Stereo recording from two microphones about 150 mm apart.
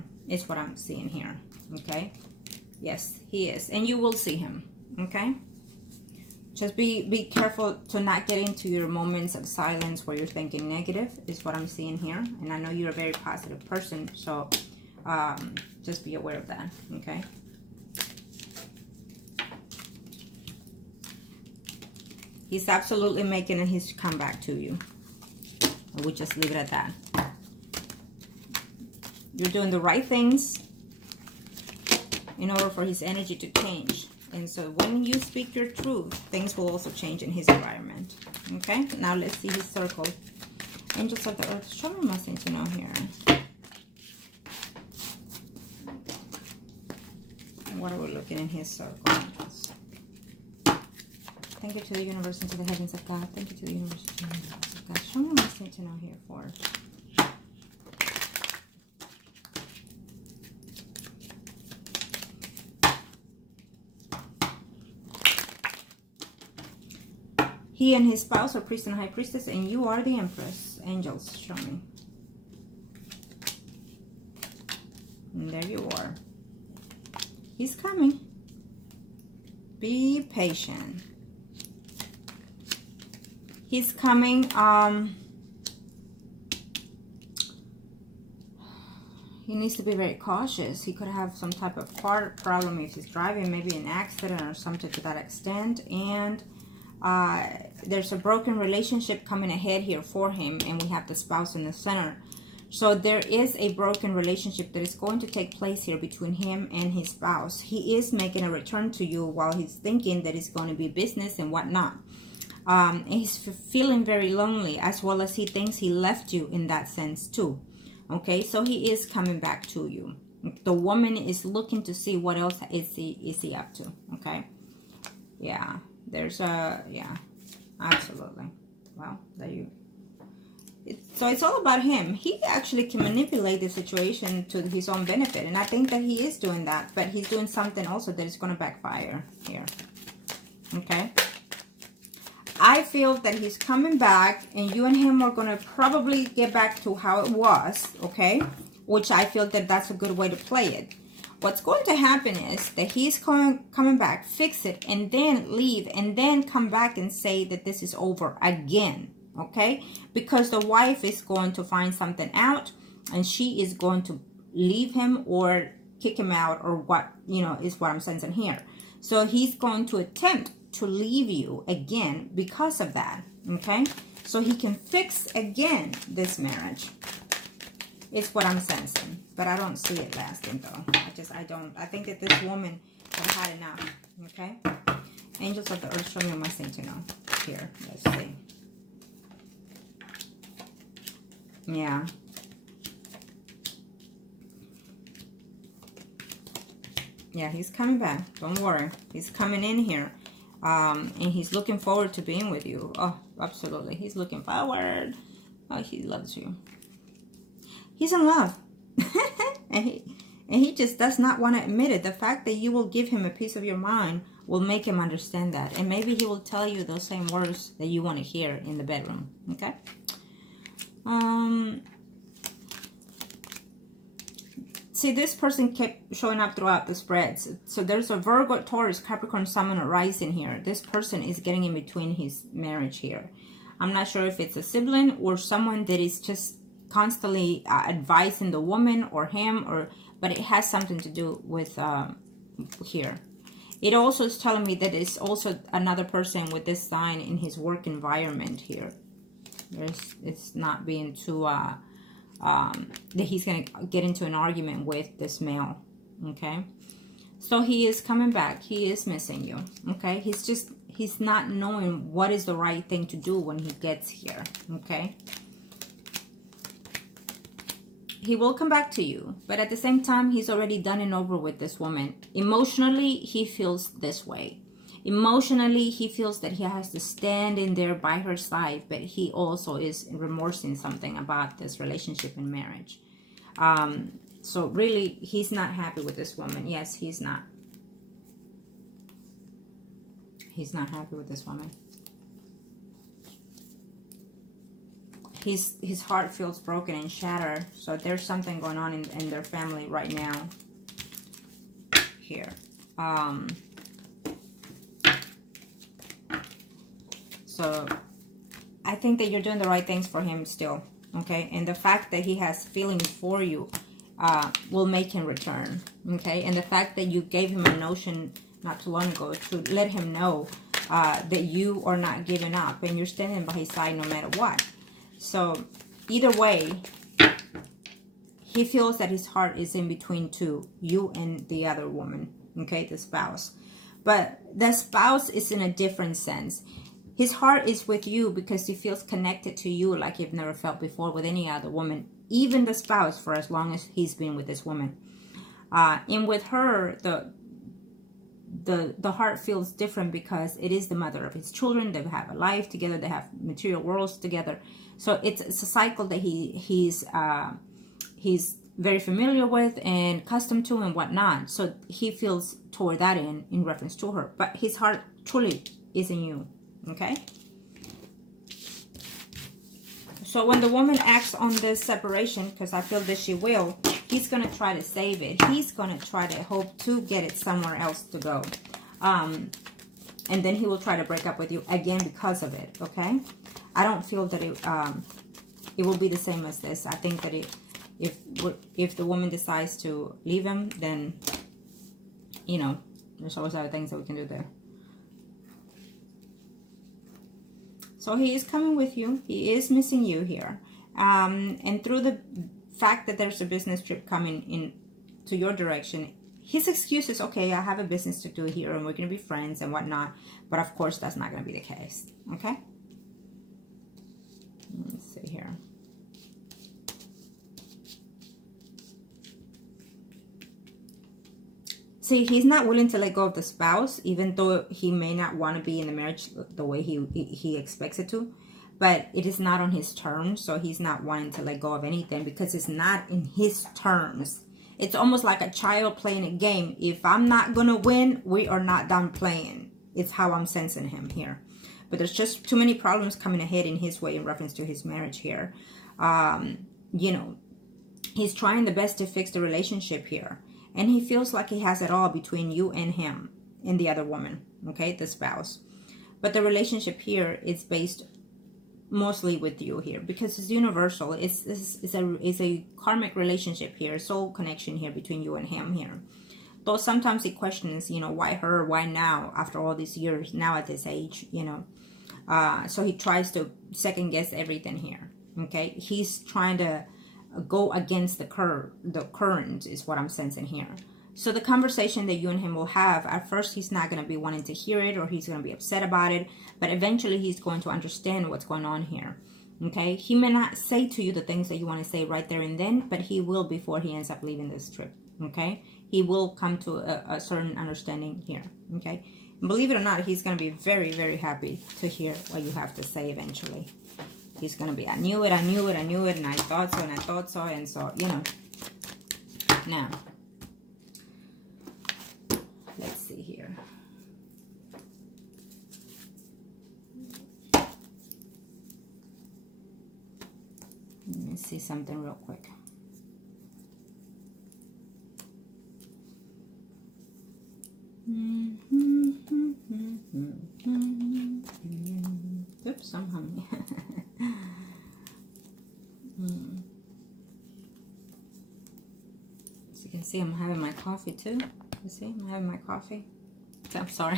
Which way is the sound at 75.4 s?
35° left (ahead or behind).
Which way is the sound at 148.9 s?
30° left (ahead or behind).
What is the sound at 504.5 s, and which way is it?
Speech, 35° left (ahead or behind).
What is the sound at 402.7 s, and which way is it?
Speech, 35° left (ahead or behind).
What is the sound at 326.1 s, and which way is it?
Speech, 35° left (ahead or behind).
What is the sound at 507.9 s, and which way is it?
Shuffling cards, 5° right (ahead or behind).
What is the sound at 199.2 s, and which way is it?
Speech, 40° left (ahead or behind).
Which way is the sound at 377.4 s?
30° left (ahead or behind).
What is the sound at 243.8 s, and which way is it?
Speech, 35° left (ahead or behind).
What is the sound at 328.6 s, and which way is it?
Speech, 30° left (ahead or behind).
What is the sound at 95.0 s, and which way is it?
A woman's voice, 30° left (ahead or behind).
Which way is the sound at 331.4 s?
30° left (ahead or behind).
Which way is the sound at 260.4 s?
30° left (ahead or behind).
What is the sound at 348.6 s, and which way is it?
Speech, 25° left (ahead or behind).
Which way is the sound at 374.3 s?
30° left (ahead or behind).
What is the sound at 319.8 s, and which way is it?
Speech, 30° left (ahead or behind).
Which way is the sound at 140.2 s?
15° left (ahead or behind).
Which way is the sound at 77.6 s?
35° left (ahead or behind).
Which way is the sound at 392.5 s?
35° left (ahead or behind).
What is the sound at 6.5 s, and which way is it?
Speech, 35° left (ahead or behind).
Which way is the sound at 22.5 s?
40° left (ahead or behind).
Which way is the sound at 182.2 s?
40° left (ahead or behind).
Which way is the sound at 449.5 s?
35° left (ahead or behind).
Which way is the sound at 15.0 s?
25° left (ahead or behind).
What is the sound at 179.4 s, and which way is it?
Speech, 30° left (ahead or behind).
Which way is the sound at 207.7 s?
35° left (ahead or behind).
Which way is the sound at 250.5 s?
35° left (ahead or behind).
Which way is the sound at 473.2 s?
35° left (ahead or behind).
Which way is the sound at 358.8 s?
25° left (ahead or behind).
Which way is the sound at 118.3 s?
35° left (ahead or behind).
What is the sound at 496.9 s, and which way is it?
Speech, 30° left (ahead or behind).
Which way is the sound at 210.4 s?
30° left (ahead or behind).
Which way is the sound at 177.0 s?
15° left (ahead or behind).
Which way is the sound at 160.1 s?
30° left (ahead or behind).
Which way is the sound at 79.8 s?
35° left (ahead or behind).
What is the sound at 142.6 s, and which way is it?
Speech, 35° left (ahead or behind).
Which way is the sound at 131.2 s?
35° left (ahead or behind).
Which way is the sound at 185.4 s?
35° left (ahead or behind).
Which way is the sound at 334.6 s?
25° left (ahead or behind).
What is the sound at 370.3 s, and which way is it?
Speech, 40° left (ahead or behind).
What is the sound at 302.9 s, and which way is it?
Speech, 45° left (ahead or behind).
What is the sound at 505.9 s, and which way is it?
Speech, 45° left (ahead or behind).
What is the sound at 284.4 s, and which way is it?
Speech, 25° left (ahead or behind).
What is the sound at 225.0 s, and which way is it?
Speech, 30° left (ahead or behind).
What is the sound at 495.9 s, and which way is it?
Speech, 30° left (ahead or behind).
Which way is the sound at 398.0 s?
30° left (ahead or behind).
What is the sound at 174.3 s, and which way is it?
A woman's voice, 30° left (ahead or behind).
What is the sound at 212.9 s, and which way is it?
Speech, 30° left (ahead or behind).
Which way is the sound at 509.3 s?
35° left (ahead or behind).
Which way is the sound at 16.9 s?
20° left (ahead or behind).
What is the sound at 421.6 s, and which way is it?
Speech, 30° left (ahead or behind).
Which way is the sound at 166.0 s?
30° left (ahead or behind).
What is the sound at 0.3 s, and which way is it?
Speech, 35° left (ahead or behind).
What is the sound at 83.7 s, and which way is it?
Speech, 35° left (ahead or behind).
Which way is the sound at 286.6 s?
25° left (ahead or behind).